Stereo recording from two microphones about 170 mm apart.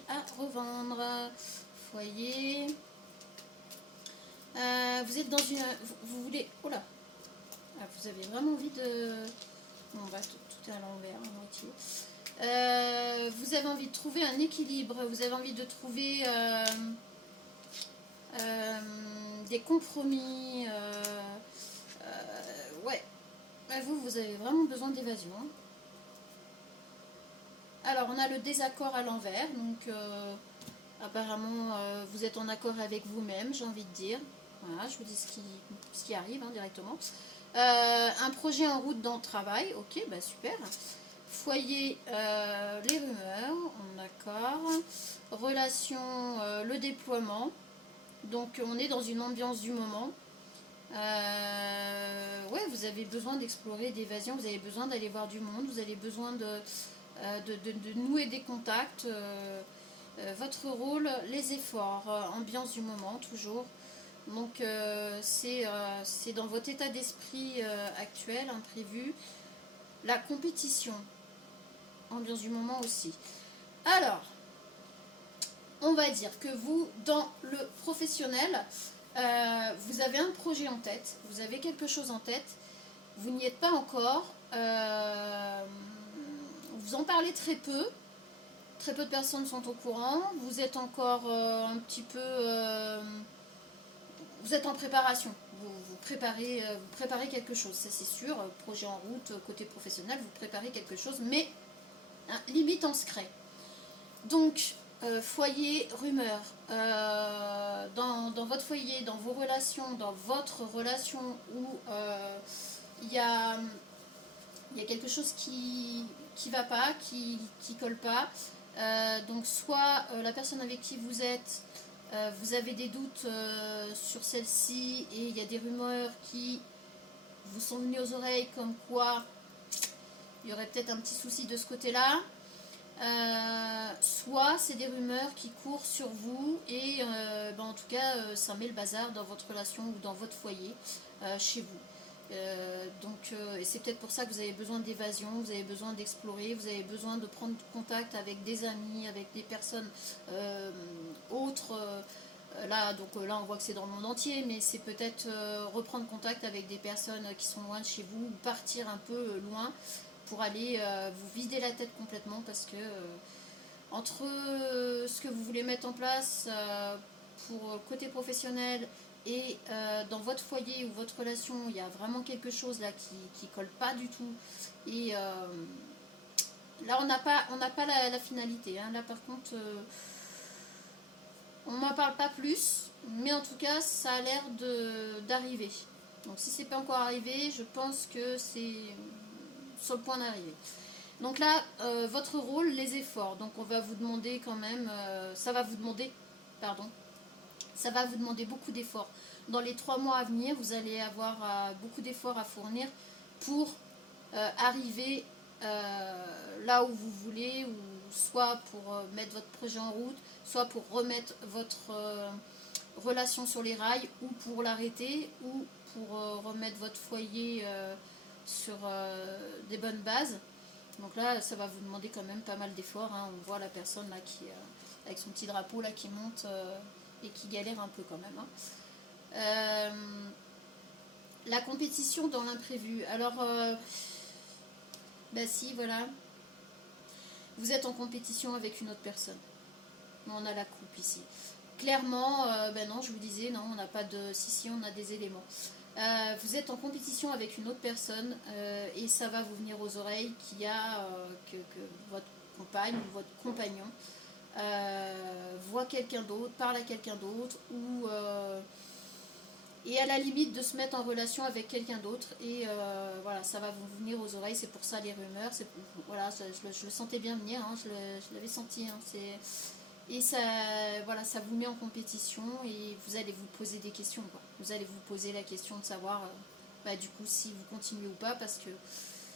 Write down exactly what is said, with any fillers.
à revendre. Foyer. Euh, vous êtes dans une... Vous, vous voulez... Oh là ah, vous avez vraiment envie de... Bon, bah, tout, tout est à l'envers, à moitié. Euh, vous avez envie de trouver un équilibre. Vous avez envie de trouver euh, euh, des compromis. Euh, euh, ouais. Vous, vous avez vraiment besoin d'évasion. Alors, on a le désaccord à l'envers. Donc, euh, apparemment, euh, vous êtes en accord avec vous-même, j'ai envie de dire. Voilà, je vous dis ce qui, ce qui arrive hein, directement. Euh, un projet en route dans le travail. Ok, bah super. Foyer, euh, les rumeurs. D'accord. Relation, euh, le déploiement. Donc, on est dans une ambiance du moment. Euh, ouais, vous avez besoin d'explorer, d'évasion. Vous avez besoin d'aller voir du monde. Vous avez besoin de, euh, de, de, de nouer des contacts. Euh, euh, votre rôle, les efforts. Euh, ambiance du moment, toujours. Donc euh, c'est euh, c'est dans votre état d'esprit euh, actuel, imprévu. La compétition, ambiance du moment aussi. Alors, on va dire que vous, dans le professionnel, euh, vous avez un projet en tête, vous avez quelque chose en tête, vous n'y êtes pas encore, euh, vous en parlez très peu, très peu de personnes sont au courant, vous êtes encore euh, un petit peu... Euh, Vous êtes en préparation, vous, vous, préparez, euh, vous préparez quelque chose, ça c'est sûr, projet en route, côté professionnel, vous préparez quelque chose, mais hein, limite en secret. Donc, euh, foyer, rumeur, euh, dans, dans votre foyer, dans vos relations, dans votre relation où il euh, y, a, y a quelque chose qui qui va pas, qui ne colle pas, euh, donc soit euh, la personne avec qui vous êtes, Euh, vous avez des doutes euh, sur celle-ci et il y a des rumeurs qui vous sont venues aux oreilles comme quoi il y aurait peut-être un petit souci de ce côté-là. Euh, soit c'est des rumeurs qui courent sur vous et euh, ben en tout cas euh, ça met le bazar dans votre relation ou dans votre foyer euh, chez vous. Euh, donc euh, et c'est peut-être pour ça que vous avez besoin d'évasion, vous avez besoin d'explorer, vous avez besoin de prendre contact avec des amis, avec des personnes euh, autres. Euh, là, donc là on voit que c'est dans le monde entier, mais c'est peut-être euh, reprendre contact avec des personnes qui sont loin de chez vous, ou partir un peu loin pour aller euh, vous vider la tête complètement, parce que euh, entre euh, ce que vous voulez mettre en place euh, pour le côté professionnel et euh, dans votre foyer ou votre relation, il y a vraiment quelque chose là qui qui colle pas du tout. Et euh, là, on n'a pas, on n'a pas la, la finalité. Hein. Là, par contre, euh, on m'en parle pas plus, mais en tout cas, ça a l'air de d'arriver. Donc, si c'est pas encore arrivé, je pense que c'est sur le point d'arriver. Donc là, euh, votre rôle, les efforts. Donc, on va vous demander quand même, euh, ça va vous demander, pardon. Ça va vous demander beaucoup d'efforts. Dans les trois mois à venir, vous allez avoir euh, beaucoup d'efforts à fournir pour euh, arriver euh, là où vous voulez, ou soit pour euh, mettre votre projet en route, soit pour remettre votre euh, relation sur les rails, ou pour l'arrêter, ou pour euh, remettre votre foyer euh, sur euh, des bonnes bases. Donc là, ça va vous demander quand même pas mal d'efforts. Hein. On voit la personne là qui, euh, avec son petit drapeau là qui monte... Euh, et qui galère un peu quand même. Hein. Euh, la compétition dans l'imprévu. Alors, euh, bah si, voilà. Vous êtes en compétition avec une autre personne. On a la coupe ici. Clairement, euh, ben non, je vous disais, non, on n'a pas de... Si, si, on a des éléments. Euh, vous êtes en compétition avec une autre personne euh, et ça va vous venir aux oreilles qu'il y a euh, que, que votre compagne ou votre compagnon Euh, voit quelqu'un d'autre, parle à quelqu'un d'autre, ou euh, et à la limite de se mettre en relation avec quelqu'un d'autre, et euh, voilà, ça va vous venir aux oreilles. C'est pour ça les rumeurs, c'est, voilà, je, je, je le sentais bien venir, hein, je, je l'avais senti, hein, c'est, et ça, voilà, ça vous met en compétition et vous allez vous poser des questions, quoi. Vous allez vous poser la question de savoir euh, bah, du coup si vous continuez ou pas, parce que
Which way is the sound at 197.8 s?
30° left (ahead or behind).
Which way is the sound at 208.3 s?
30° left (ahead or behind).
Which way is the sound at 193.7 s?
30° left (ahead or behind).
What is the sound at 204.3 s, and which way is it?
A woman's voice, 30° left (ahead or behind).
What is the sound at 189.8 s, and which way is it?
Speech, 30° left (ahead or behind).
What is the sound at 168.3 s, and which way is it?
A woman's voice, 30° left (ahead or behind).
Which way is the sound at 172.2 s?
30° left (ahead or behind).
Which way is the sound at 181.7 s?
30° left (ahead or behind).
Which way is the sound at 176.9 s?
30° left (ahead or behind).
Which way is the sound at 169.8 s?
30° left (ahead or behind).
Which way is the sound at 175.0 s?
30° left (ahead or behind).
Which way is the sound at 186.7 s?
30° left (ahead or behind).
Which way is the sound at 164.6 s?
35° left (ahead or behind).